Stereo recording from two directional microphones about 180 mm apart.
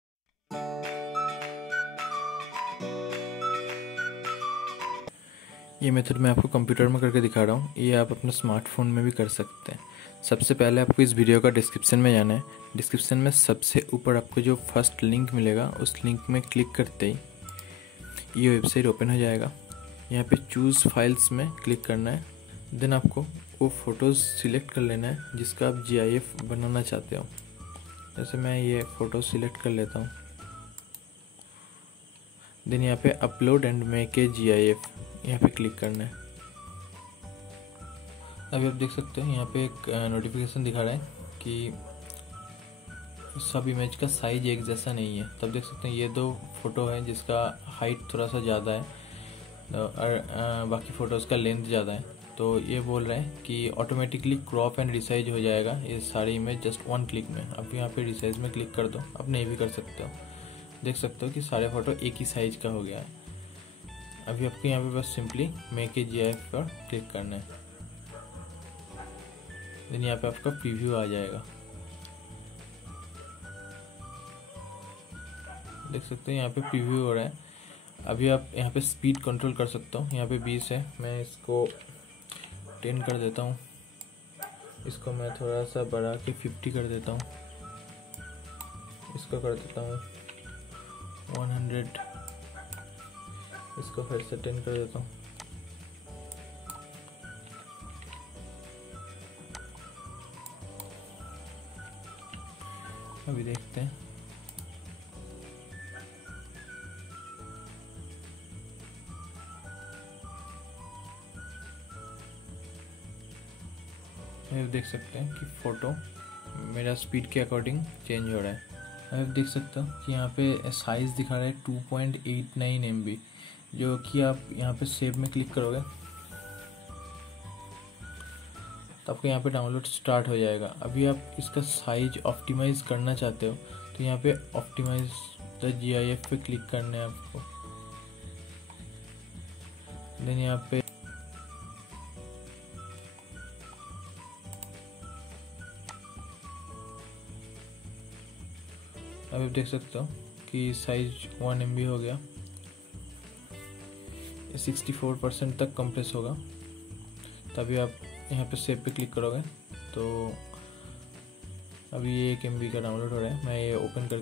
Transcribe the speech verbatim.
ये मेथड मैं आपको कंप्यूटर में करके दिखा रहा हूँ, ये आप अपने स्मार्टफोन में भी कर सकते हैं। सबसे पहले आपको इस वीडियो का डिस्क्रिप्शन में जाना है। डिस्क्रिप्शन में सबसे ऊपर आपको जो फर्स्ट लिंक मिलेगा उस लिंक में क्लिक करते ही ये वेबसाइट ओपन हो जाएगा। यहाँ पे चूज़ फाइल्स में क्लिक करना है। देन आपको वो फ़ोटोज़ सिलेक्ट कर लेना है जिसका आप जी आई एफ बनाना चाहते हो। जैसे मैं ये फ़ोटो सिलेक्ट कर लेता हूँ। देन यहाँ पे upload and make a ji I F यहाँ पे क्लिक करना है। अभी आप देख सकते हैं यहाँ पे एक नोटिफिकेशन दिखा रहा है कि सब इमेज का साइज एक जैसा नहीं है। तब देख सकते हैं ये दो फोटो है जिसका हाइट थोड़ा सा ज़्यादा है और बाकी फ़ोटोज़ का लेंथ ज़्यादा है। तो ये बोल रहे हैं कि ऑटोमेटिकली क्रॉप एंड रिसाइज हो जाएगा ये सारी इमेज जस्ट वन क्लिक में। अब यहाँ पे रिसाइज में क्लिक कर दो, आप नहीं भी कर सकते हो। देख सकते हो कि सारे फ़ोटो एक ही साइज का हो गया है। अभी आपको यहाँ पे बस simply make a ji I F पर क्लिक करना है। देन यहाँ पे आपका प्रीव्यू आ जाएगा। देख सकते हैं यहाँ पे प्रीव्यू हो रहा है। अभी आप यहाँ पे स्पीड कंट्रोल कर सकते हो। यहाँ पे बीस है, मैं इसको टेन कर देता हूँ। इसको मैं थोड़ा सा बढ़ा के फिफ्टी कर देता हूँ। इसको कर देता हूँ वन हंड्रेड। इसको फिर से टेन कर देता हूँ। अभी देखते हैं। आप देख सकते हैं कि फ़ोटो मेरा स्पीड के अकॉर्डिंग चेंज हो रहा है। आप देख सकते हो कि यहाँ पे साइज़ दिखा रहा है two point eight nine M B, जो कि आप यहाँ पे सेव में क्लिक करोगे तो आपको यहाँ पे डाउनलोड स्टार्ट हो जाएगा। अभी आप इसका साइज ऑप्टिमाइज़ करना चाहते हो तो यहाँ पे optimise the ji I F पे क्लिक करना है आपको। देन यहाँ पे अभी आप देख सकते हो कि साइज वन एम बी हो गया। सिक्सटी फोर परसेंट तक कंप्रेस होगा। तभी आप यहाँ पे सेव पे क्लिक करोगे तो अभी ये एक एम बी का डाउनलोड हो रहा है। मैं ये ओपन कर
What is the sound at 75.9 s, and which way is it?
Speech, 40° left (ahead or behind).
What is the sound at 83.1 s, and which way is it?
Speech, 40° left (ahead or behind).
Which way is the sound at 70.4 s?
35° left (ahead or behind).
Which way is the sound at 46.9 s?
35° left (ahead or behind).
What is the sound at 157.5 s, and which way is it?
Speech, 35° left (ahead or behind).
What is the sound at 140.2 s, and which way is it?
Speech, 35° left (ahead or behind).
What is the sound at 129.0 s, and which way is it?
Speech, 25° left (ahead or behind).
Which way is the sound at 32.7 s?
55° left (ahead or behind).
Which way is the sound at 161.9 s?
30° left (ahead or behind).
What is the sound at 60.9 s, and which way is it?
A man's voice, 35° left (ahead or behind).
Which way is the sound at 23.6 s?
55° left (ahead or behind).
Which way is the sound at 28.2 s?
55° left (ahead or behind).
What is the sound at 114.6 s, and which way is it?
Speech, 45° left (ahead or behind).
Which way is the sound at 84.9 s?
25° left (ahead or behind).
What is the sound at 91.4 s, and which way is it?
Speech, 40° left (ahead or behind).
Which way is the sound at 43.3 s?
35° left (ahead or behind).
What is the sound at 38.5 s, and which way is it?
Speech, 35° left (ahead or behind).